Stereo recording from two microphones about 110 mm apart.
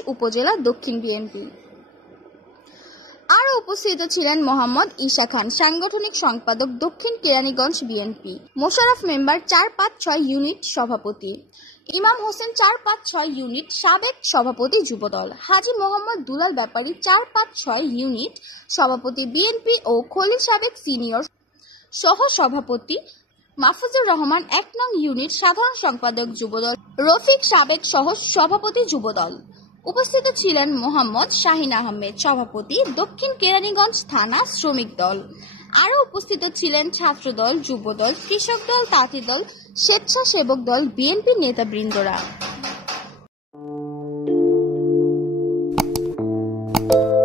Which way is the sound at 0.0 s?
30° left (ahead or behind).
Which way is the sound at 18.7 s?
35° left (ahead or behind).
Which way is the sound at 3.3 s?
35° left (ahead or behind).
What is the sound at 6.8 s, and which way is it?
A woman's voice, 35° left (ahead or behind).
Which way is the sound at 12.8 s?
50° left (ahead or behind).